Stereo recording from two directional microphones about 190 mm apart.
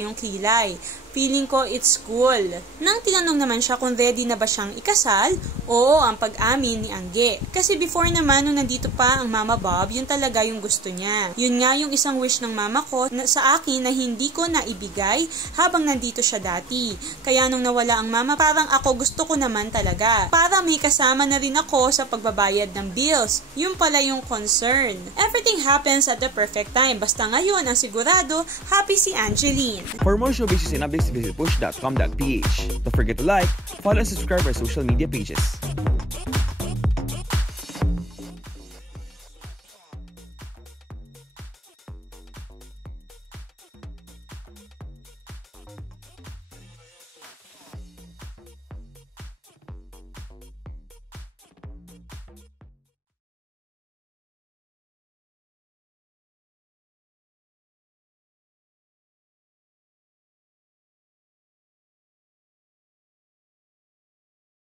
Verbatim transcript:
yung kilay. Feeling ko it's cool. Nang tinanong naman siya kung ready na ba siyang ikasal, oo ang pag-amin ni Angge. Kasi before naman nung nandito pa ang Mama Bob, yun talaga yung gusto niya. Yun nga yung isang wish ng mama ko na, sa akin na hindi ko naibigay habang nandito siya dati. Kaya nung nawala ang mama, parang ako gusto ko naman talaga. Para may kasama na rin ako sa pagbabayad ng bills. Yun pala yung concern. Everything happens at the perfect time. Basta ngayon ang sigurado, happy si Angeline. For more showbiz and updates, visit push dot com dot p h. Don't forget to like, follow and subscribe our social media pages.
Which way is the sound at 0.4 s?
15° right (ahead or behind).